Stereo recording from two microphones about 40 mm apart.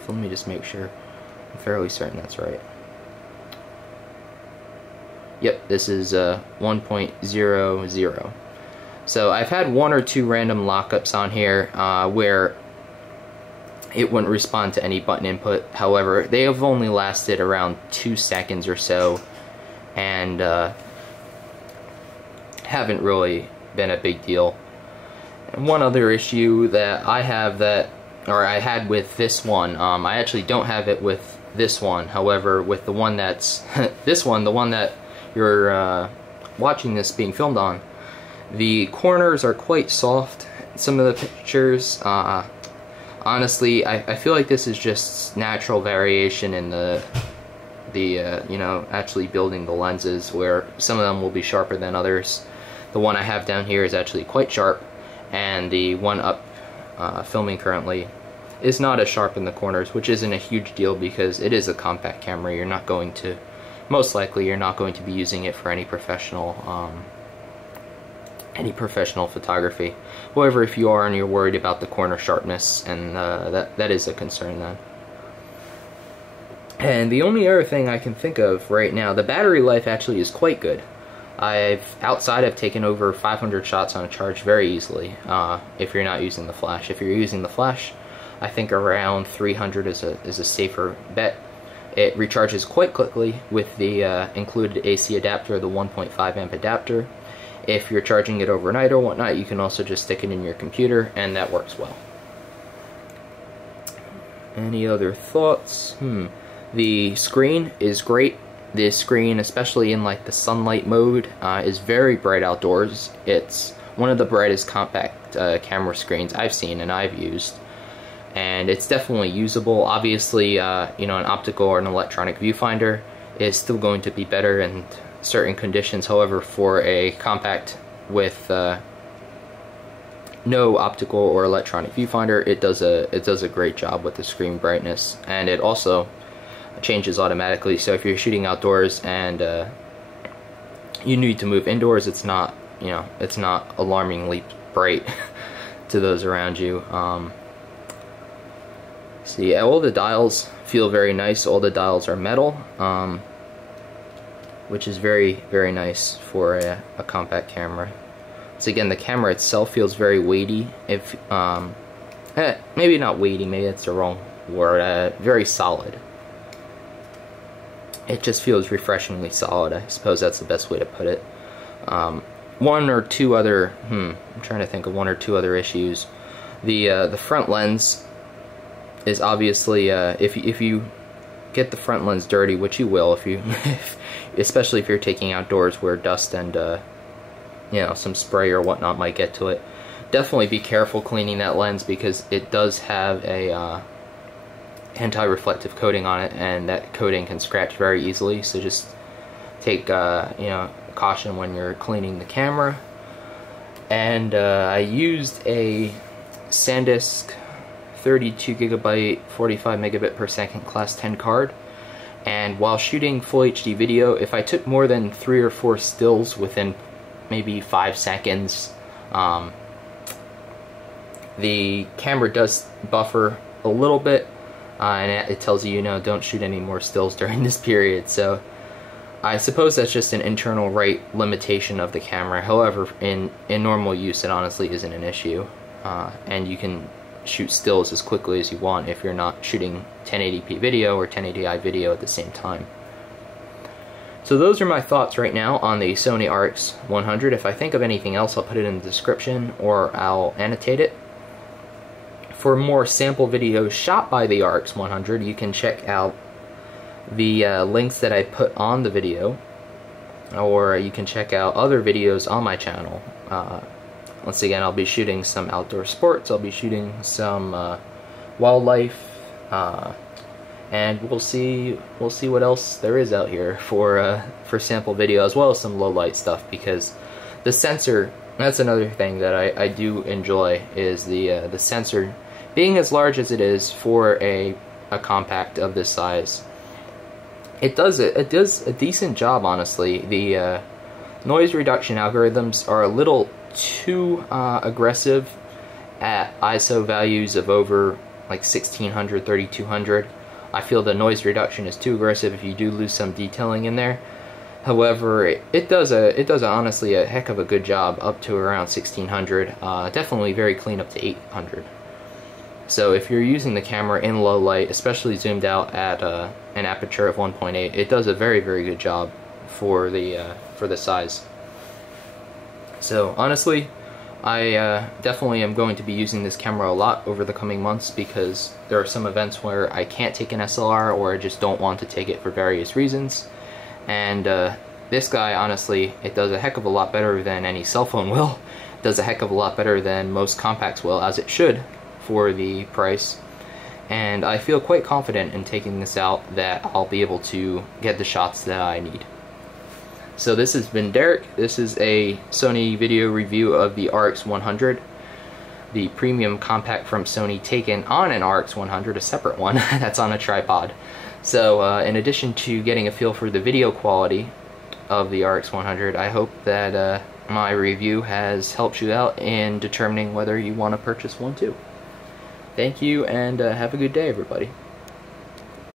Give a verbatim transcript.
Let me just make sure. I'm fairly certain that's right. Yep, this is uh, one point zero zero. So I've had one or two random lockups on here uh, where it wouldn't respond to any button input. However, they have only lasted around two seconds or so, and uh, haven't really been a big deal. And one other issue that I have that, or I had with this one, um, I actually don't have it with this one. However, with the one that's this one, the one that you're uh, watching this being filmed on, the corners are quite soft. Some of the pictures, uh, honestly, I, I feel like this is just natural variation in the the uh, you know, actually building the lenses, where some of them will be sharper than others. The one I have down here is actually quite sharp, and the one up uh, filming currently is not as sharp in the corners, which isn't a huge deal because it is a compact camera. You're not going to, most likely, you're not going to be using it for any professional um, any professional photography. However, if you are and you're worried about the corner sharpness, and uh, that that is a concern then. And the only other thing I can think of right now, the battery life actually is quite good. I've outside I've taken over five hundred shots on a charge very easily. Uh, if you're not using the flash, if you're using the flash, I think around three hundred is a is a safer bet. It recharges quite quickly with the uh, included A C adapter, the one point five amp adapter. If you're charging it overnight or whatnot, you can also just stick it in your computer, and that works well. Any other thoughts? Hmm. The screen is great. The screen, especially in like the sunlight mode, uh, is very bright outdoors. It's one of the brightest compact uh, camera screens I've seen and I've used, and it's definitely usable. Obviously, uh, you know, an optical or an electronic viewfinder is still going to be better in certain conditions. However, for a compact with uh, no optical or electronic viewfinder, it does a it does a great job with the screen brightness, and it also changes automatically. So if you're shooting outdoors and uh, you need to move indoors, it's not you know it's not alarmingly bright to those around you. Um, see, all the dials feel very nice. All the dials are metal, um, which is very very nice for a, a compact camera. So again, the camera itself feels very weighty. If um, eh, maybe not weighty, maybe that's the wrong word. Uh, very solid. It just feels refreshingly solid. I suppose that's the best way to put it. Um, one or two other, hmm, I'm trying to think of one or two other issues. The uh, the front lens is obviously, uh, if if you get the front lens dirty, which you will, if you, if, especially if you're taking outdoors where dust and uh, you know, some spray or whatnot might get to it. Definitely be careful cleaning that lens, because it does have a uh, anti-reflective coating on it, and that coating can scratch very easily, so just take uh, you know, caution when you're cleaning the camera. And uh, I used a SanDisk thirty-two gigabyte forty-five megabit per second class ten card, and while shooting full H D video, if I took more than three or four stills within maybe five seconds, um, the camera does buffer a little bit, uh, and it, it tells you, you know, don't shoot any more stills during this period. So I suppose that's just an internal rate limitation of the camera. However, in, in normal use, it honestly isn't an issue, uh, and you can shoot stills as quickly as you want if you're not shooting ten eighty p video or ten eighty i video at the same time. So those are my thoughts right now on the Sony R X one hundred. If I think of anything else, I'll put it in the description or I'll annotate it. For more sample videos shot by the R X one hundred, you can check out the uh, links that I put on the video, or you can check out other videos on my channel. Uh, once again, I'll be shooting some outdoor sports, I'll be shooting some uh, wildlife, uh, and we'll see we'll see what else there is out here for uh, for sample video, as well as some low light stuff, because the sensor, that's another thing that I, I do enjoy, is the uh, the sensor being as large as it is for a, a compact of this size. It does it. It does a decent job, honestly. The uh, noise reduction algorithms are a little too uh, aggressive at I S O values of over like sixteen hundred, thirty-two hundred. I feel the noise reduction is too aggressive if you do lose some detailing in there. However, it, it does a it does a, honestly a heck of a good job up to around sixteen hundred. Uh, definitely very clean up to eight hundred. So if you're using the camera in low light, especially zoomed out at uh, an aperture of one point eight, it does a very very good job for the uh, for the size. So honestly, I uh, definitely am going to be using this camera a lot over the coming months, because there are some events where I can't take an S L R, or I just don't want to take it for various reasons. And uh, this guy, honestly, it does a heck of a lot better than any cell phone will. It does a heck of a lot better than most compacts will, as it should for the price. And I feel quite confident in taking this out that I'll be able to get the shots that I need. So this has been Derek. This is a Sony video review of the R X one hundred, the premium compact from Sony, taken on an R X one hundred, a separate one that's on a tripod. So uh, in addition to getting a feel for the video quality of the R X one hundred, I hope that uh, my review has helped you out in determining whether you want to purchase one too. Thank you, and uh, have a good day, everybody.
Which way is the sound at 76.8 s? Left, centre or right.
Left.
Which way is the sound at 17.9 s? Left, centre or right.
Left.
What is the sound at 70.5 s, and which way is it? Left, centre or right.
Speech, left.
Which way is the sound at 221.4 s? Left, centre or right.
Left.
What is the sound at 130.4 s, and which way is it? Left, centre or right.
Speech, left.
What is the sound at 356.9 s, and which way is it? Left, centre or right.
Speech, centre.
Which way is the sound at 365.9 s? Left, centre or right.
Left.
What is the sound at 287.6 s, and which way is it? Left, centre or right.
Speech, left.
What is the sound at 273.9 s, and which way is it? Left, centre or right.
Speech, left.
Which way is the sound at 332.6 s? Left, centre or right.
Left.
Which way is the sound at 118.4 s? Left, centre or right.
Left.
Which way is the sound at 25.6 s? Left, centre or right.
Left.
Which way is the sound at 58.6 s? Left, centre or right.
Left.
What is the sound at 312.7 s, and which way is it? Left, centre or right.
Speech, left.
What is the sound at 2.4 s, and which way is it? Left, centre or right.
Speech, centre.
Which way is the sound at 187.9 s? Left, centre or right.
Left.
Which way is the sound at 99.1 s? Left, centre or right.
Left.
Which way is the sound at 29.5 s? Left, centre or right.
Centre.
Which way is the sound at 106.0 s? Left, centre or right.
Left.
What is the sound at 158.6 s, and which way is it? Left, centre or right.
Speech, left.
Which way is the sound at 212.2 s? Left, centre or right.
Left.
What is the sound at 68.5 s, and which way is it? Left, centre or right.
Speech, left.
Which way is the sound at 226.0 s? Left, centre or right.
Left.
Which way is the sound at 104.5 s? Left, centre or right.
Left.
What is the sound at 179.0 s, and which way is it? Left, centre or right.
Speech, left.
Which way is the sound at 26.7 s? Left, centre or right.
Left.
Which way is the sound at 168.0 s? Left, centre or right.
Left.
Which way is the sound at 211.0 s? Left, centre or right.
Left.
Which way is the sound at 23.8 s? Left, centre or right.
Left.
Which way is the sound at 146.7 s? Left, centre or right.
Left.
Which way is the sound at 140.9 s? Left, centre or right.
Left.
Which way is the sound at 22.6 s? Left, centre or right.
Left.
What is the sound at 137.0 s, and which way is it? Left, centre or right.
Speech, left.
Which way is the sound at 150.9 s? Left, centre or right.
Left.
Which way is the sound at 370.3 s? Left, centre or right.
Centre.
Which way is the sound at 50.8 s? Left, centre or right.
Left.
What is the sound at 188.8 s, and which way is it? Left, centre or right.
Speech, left.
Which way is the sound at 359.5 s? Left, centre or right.
Left.